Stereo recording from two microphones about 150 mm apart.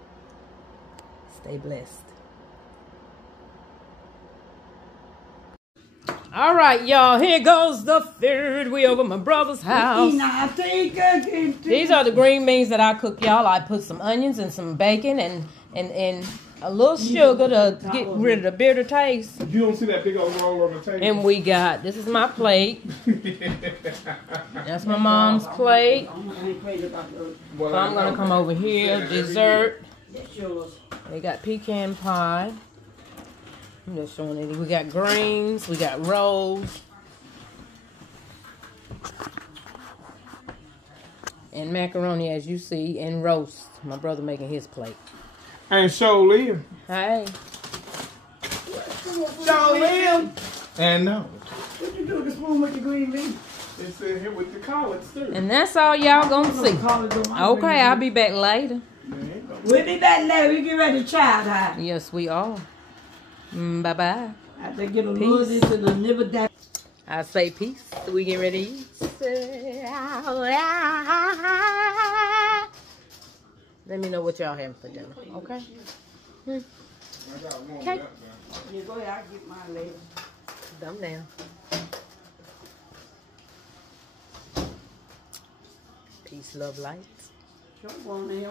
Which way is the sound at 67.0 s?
10° right (ahead or behind).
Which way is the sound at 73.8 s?
15° right (ahead or behind).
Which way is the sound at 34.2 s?
20° left (ahead or behind).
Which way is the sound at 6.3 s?
Centre (ahead or behind).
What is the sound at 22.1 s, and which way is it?
Speech, centre (ahead or behind).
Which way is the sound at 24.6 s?
10° left (ahead or behind).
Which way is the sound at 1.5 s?
25° right (ahead or behind).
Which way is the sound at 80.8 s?
10° right (ahead or behind).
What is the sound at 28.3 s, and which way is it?
Speech, 30° left (ahead or behind).